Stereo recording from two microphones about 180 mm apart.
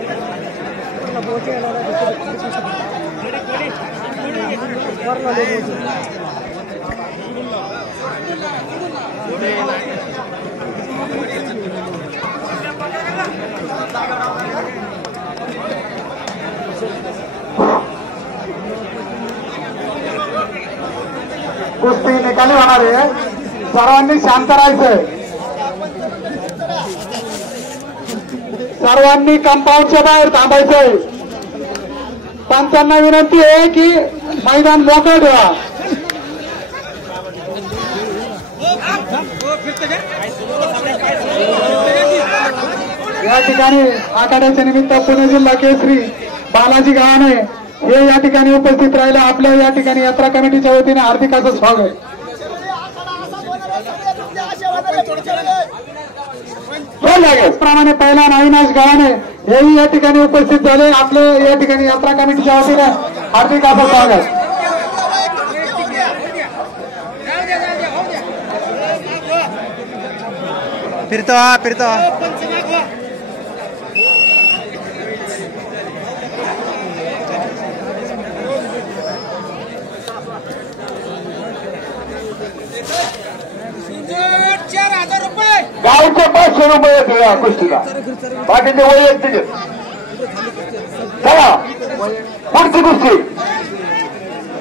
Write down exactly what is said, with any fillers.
कुस्ती निकाली होणार आहे, सर्वांनी शांत राहायचंय, सर्वांनी कंपाऊंडच्या बाहेर थांबायचंय. पंचांना विनंती आहे की मैदान मोकळं ठेवा. या ठिकाणी आखाड्याच्या निमित्त पुणे जिल्हा केसरी बालाजी गव्हाणे हे या ठिकाणी उपस्थित राहिलं. आपल्या या ठिकाणी यात्रा कमिटीच्या वतीने हार्दिक असं स्वागत. त्याचप्रमाणे पहिला अविनाश गव्हाणे हेही या ठिकाणी उपस्थित झाले. आपले या ठिकाणी यात्रा कमिटीच्या वतीने हार्दिक असं स्वागत. फिरतो फिरतो गावचे पाचशे रुपये दिला कुस्तीला, बाकीचे वैयक्तिक. चला पुढची कुस्ती.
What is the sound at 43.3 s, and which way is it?
A man's voice, 40° left (ahead or behind).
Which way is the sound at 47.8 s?
55° left (ahead or behind).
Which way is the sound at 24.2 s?
25° left (ahead or behind).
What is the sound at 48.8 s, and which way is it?
Speech, 40° left (ahead or behind).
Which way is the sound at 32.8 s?
35° left (ahead or behind).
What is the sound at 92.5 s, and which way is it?
A man's voice, 20° left (ahead or behind).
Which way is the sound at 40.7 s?
45° right (ahead or behind).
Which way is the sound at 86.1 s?
30° left (ahead or behind).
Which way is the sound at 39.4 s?
60° right (ahead or behind).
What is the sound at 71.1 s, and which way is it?
Speech, 10° right (ahead or behind).